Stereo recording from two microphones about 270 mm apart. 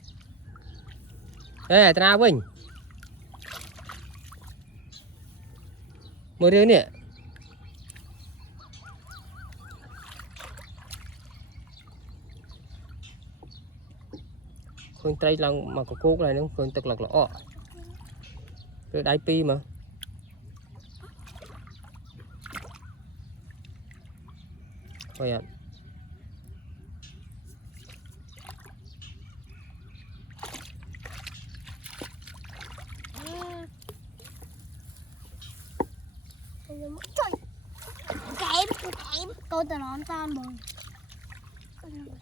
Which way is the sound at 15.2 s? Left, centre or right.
Centre.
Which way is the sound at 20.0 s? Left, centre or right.
Centre.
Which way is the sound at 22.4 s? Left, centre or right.
Centre.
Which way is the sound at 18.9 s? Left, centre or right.
Centre.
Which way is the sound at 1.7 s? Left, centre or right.
Centre.